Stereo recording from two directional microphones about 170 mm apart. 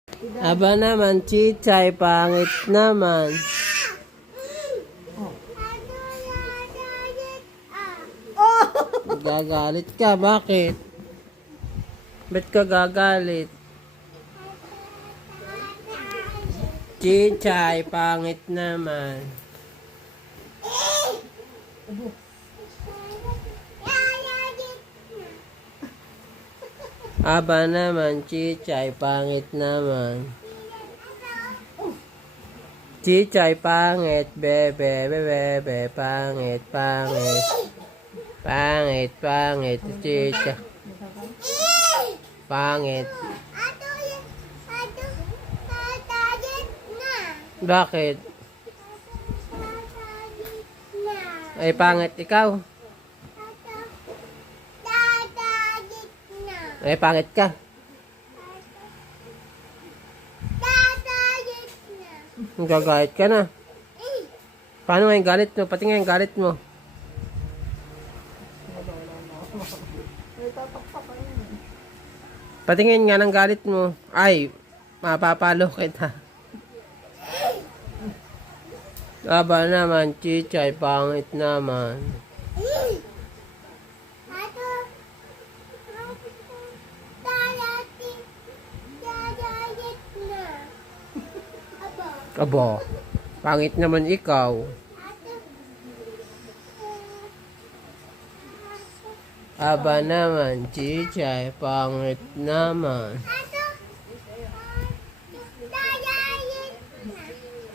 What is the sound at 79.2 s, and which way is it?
Speech, 15° right (ahead or behind).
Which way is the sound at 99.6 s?
10° right (ahead or behind).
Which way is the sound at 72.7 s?
20° right (ahead or behind).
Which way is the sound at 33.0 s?
15° right (ahead or behind).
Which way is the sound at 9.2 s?
25° right (ahead or behind).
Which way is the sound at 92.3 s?
10° right (ahead or behind).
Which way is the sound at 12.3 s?
15° right (ahead or behind).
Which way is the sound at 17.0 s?
5° left (ahead or behind).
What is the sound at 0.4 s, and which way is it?
Speech, 35° right (ahead or behind).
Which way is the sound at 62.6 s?
15° right (ahead or behind).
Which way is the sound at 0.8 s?
15° right (ahead or behind).